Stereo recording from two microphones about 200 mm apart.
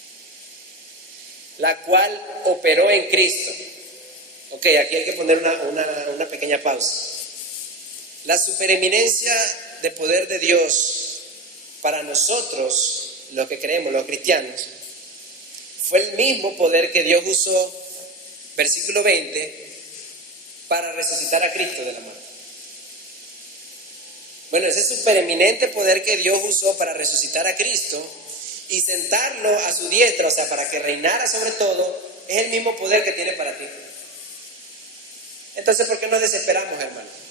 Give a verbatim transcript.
la cual operó en Cristo. Ok, aquí hay que poner una, una, una pequeña pausa. La supereminencia de poder de Dios para nosotros, los que creemos, los cristianos, fue el mismo poder que Dios usó, versículo veinte, para resucitar a Cristo de la muerte. Bueno, ese supereminente poder que Dios usó para resucitar a Cristo y sentarlo a su diestra, o sea, para que reinara sobre todo, es el mismo poder que tiene para ti. Entonces, ¿por qué nos desesperamos, hermanos?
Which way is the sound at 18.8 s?
50° right (ahead or behind).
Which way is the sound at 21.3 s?
35° right (ahead or behind).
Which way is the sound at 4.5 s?
45° right (ahead or behind).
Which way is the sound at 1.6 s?
60° right (ahead or behind).